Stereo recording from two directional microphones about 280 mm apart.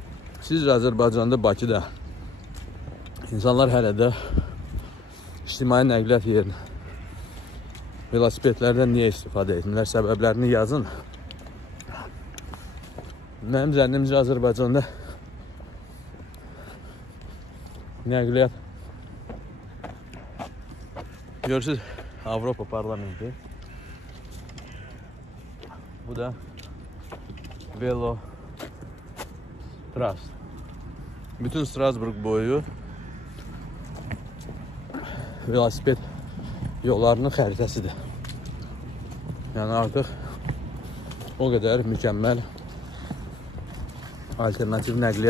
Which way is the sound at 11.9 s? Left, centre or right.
Centre.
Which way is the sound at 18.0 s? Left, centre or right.
Centre.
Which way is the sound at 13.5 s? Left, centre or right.
Centre.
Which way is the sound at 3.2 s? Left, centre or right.
Centre.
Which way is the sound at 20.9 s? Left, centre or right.
Centre.